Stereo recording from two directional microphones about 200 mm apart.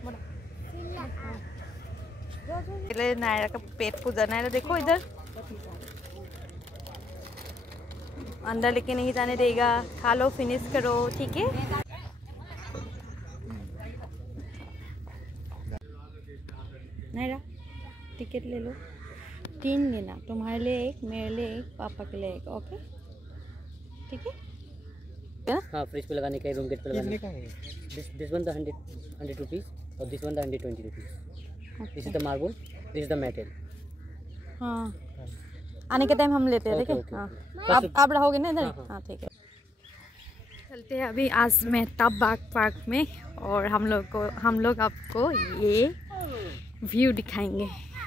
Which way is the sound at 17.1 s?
5° right (ahead or behind).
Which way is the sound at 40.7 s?
5° left (ahead or behind).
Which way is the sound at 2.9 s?
Centre (ahead or behind).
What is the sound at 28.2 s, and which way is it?
A woman's voice, 5° right (ahead or behind).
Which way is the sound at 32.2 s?
Centre (ahead or behind).